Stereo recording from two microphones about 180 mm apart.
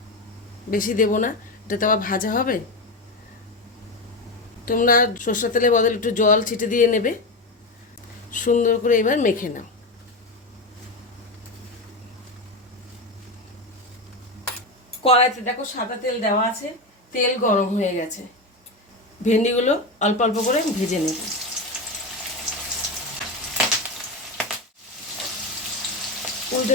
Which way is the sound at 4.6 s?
50° left (ahead or behind).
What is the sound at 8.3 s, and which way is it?
Speech, 45° left (ahead or behind).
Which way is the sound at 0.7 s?
50° left (ahead or behind).